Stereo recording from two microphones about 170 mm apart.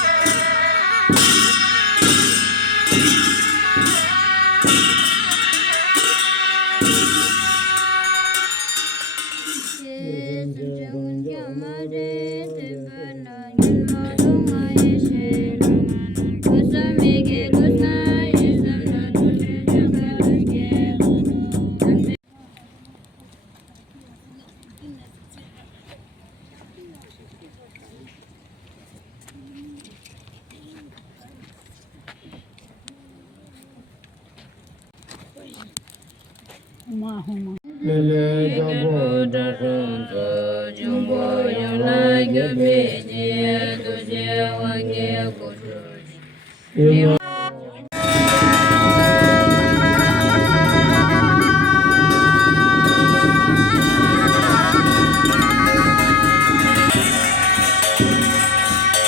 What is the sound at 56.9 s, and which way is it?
Music, 40° right (ahead or behind).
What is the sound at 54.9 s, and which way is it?
Music, 15° left (ahead or behind).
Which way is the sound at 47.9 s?
Centre (ahead or behind).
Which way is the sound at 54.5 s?
5° right (ahead or behind).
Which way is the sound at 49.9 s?
5° right (ahead or behind).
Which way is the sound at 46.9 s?
25° right (ahead or behind).